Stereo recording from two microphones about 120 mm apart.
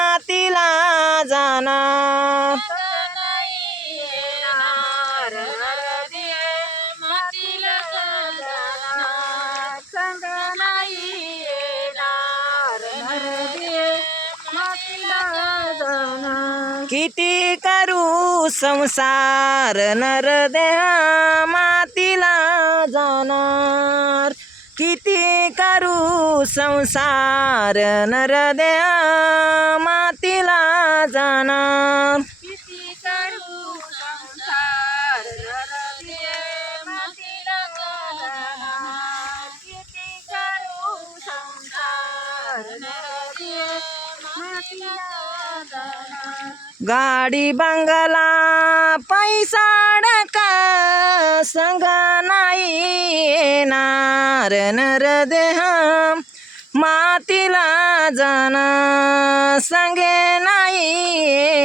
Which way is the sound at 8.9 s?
20° left (ahead or behind).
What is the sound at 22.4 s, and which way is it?
Female singing, 15° right (ahead or behind).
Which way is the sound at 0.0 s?
5° right (ahead or behind).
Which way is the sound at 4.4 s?
30° left (ahead or behind).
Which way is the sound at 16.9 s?
Centre (ahead or behind).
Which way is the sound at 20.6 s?
10° left (ahead or behind).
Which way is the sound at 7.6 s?
90° right.